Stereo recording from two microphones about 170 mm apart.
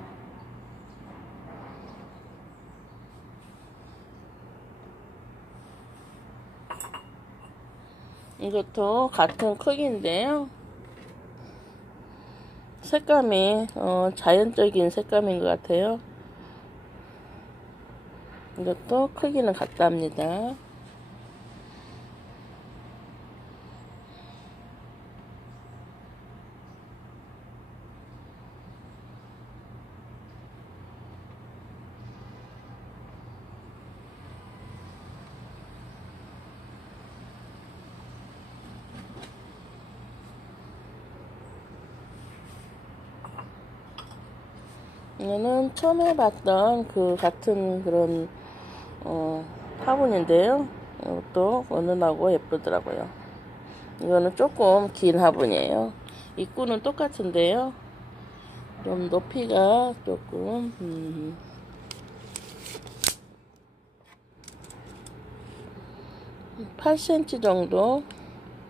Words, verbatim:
이것도 같은 크기인데요. 색감이 어, 자연적인 색감인 것 같아요. 이것도 크기는 같답니다. 얘는 처음 해봤던 그 같은 그런 어, 화분인데요. 이것도 은은하고 예쁘더라고요. 이거는 조금 긴 화분이에요. 입구는 똑같은데요. 좀 높이가 조금 음. 팔 센티미터 정도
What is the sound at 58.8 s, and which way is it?
Speech, 20° left (ahead or behind).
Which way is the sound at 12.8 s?
10° left (ahead or behind).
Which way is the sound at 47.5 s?
10° left (ahead or behind).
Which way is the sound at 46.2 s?
25° left (ahead or behind).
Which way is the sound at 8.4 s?
Centre (ahead or behind).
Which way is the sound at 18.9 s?
10° left (ahead or behind).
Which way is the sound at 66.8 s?
Centre (ahead or behind).